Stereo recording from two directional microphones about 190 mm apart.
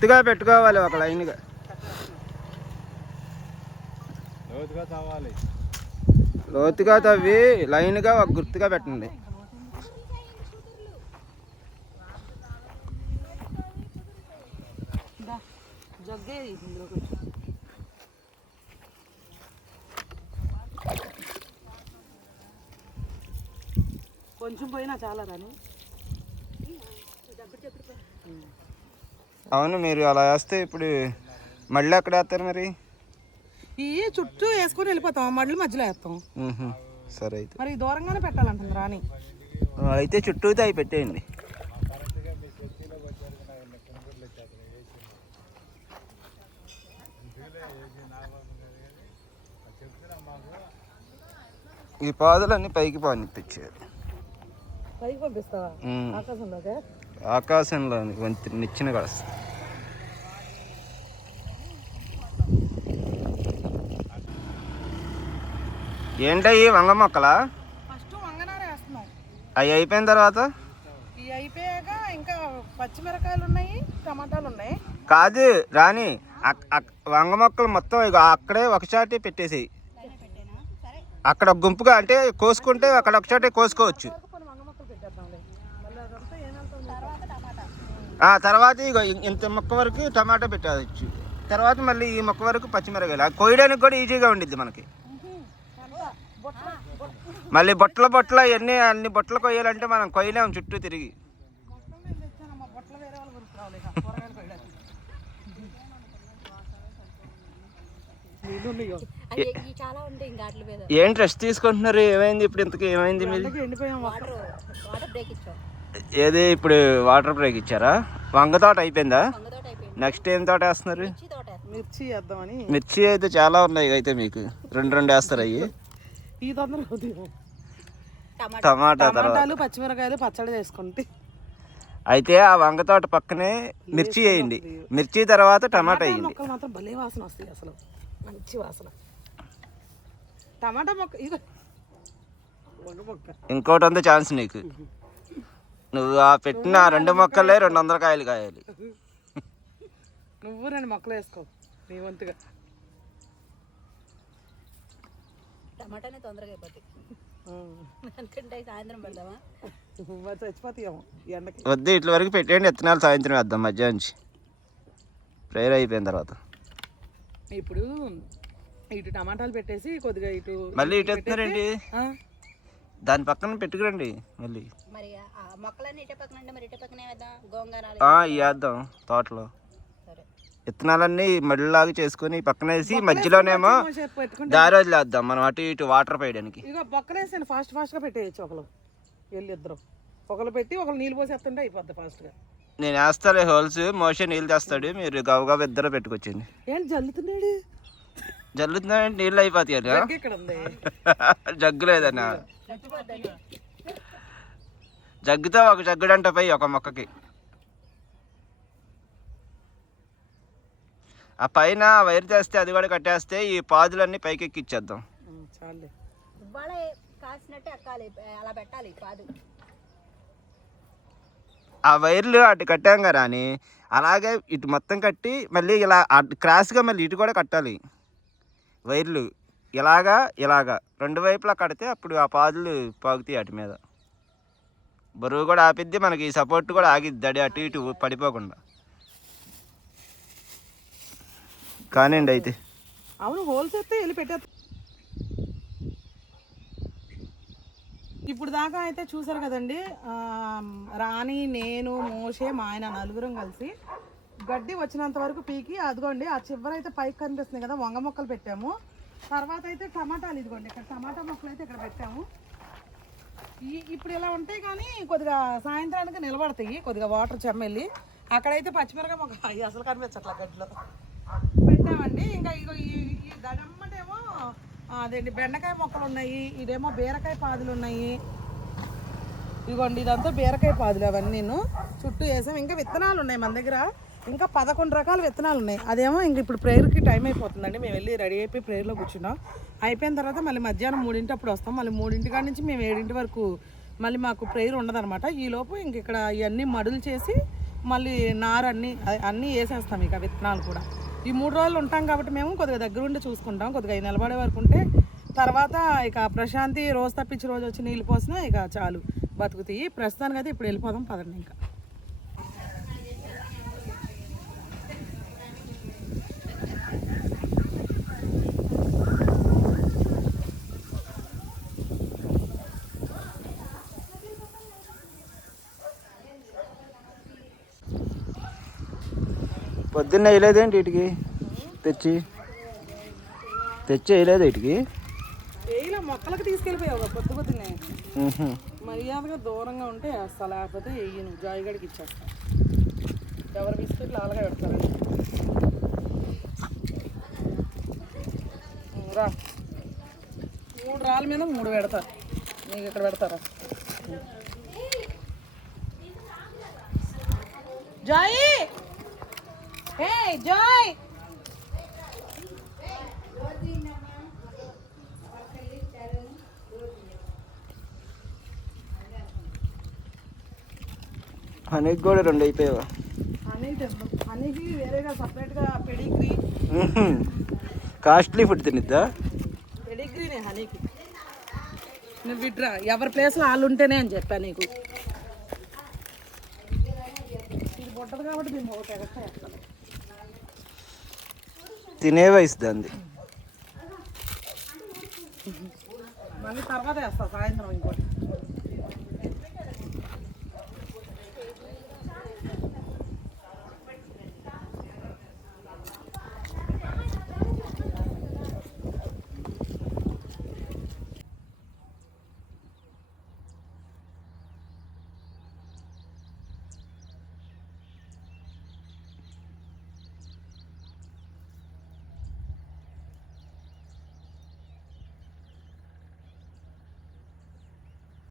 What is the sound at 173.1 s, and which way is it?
Speech, centre (ahead or behind).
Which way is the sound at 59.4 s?
60° right (ahead or behind).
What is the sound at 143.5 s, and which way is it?
Speech, 10° right (ahead or behind).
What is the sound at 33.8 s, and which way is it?
Speech, 60° right (ahead or behind).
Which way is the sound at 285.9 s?
15° left (ahead or behind).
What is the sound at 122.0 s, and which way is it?
Speech, 40° right (ahead or behind).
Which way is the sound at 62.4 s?
45° right (ahead or behind).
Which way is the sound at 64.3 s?
25° left (ahead or behind).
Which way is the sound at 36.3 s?
15° right (ahead or behind).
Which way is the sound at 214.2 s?
Centre (ahead or behind).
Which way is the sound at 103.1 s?
5° right (ahead or behind).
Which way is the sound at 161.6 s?
20° right (ahead or behind).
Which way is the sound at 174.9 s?
50° right (ahead or behind).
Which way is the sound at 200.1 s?
55° right (ahead or behind).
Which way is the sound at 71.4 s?
Centre (ahead or behind).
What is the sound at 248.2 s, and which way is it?
Speech, 5° right (ahead or behind).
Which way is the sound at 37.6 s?
55° right (ahead or behind).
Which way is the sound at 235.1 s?
5° right (ahead or behind).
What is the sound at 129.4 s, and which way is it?
Speech, 55° right (ahead or behind).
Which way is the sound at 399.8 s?
Centre (ahead or behind).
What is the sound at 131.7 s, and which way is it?
Speech, 10° right (ahead or behind).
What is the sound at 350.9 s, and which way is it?
Speech, 55° right (ahead or behind).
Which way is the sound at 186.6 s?
60° right (ahead or behind).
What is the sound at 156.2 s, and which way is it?
Speech, centre (ahead or behind).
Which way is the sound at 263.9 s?
50° right (ahead or behind).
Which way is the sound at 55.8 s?
5° right (ahead or behind).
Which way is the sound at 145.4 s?
Centre (ahead or behind).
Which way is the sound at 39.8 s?
10° right (ahead or behind).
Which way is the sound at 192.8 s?
Centre (ahead or behind).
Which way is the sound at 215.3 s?
55° right (ahead or behind).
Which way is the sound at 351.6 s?
5° right (ahead or behind).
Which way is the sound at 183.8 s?
65° right (ahead or behind).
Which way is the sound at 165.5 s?
20° right (ahead or behind).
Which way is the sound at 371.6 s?
10° right (ahead or behind).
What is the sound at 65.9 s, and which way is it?
Speech, centre (ahead or behind).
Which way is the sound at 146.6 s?
Centre (ahead or behind).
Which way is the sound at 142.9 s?
15° right (ahead or behind).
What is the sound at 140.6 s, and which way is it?
Speech, 55° right (ahead or behind).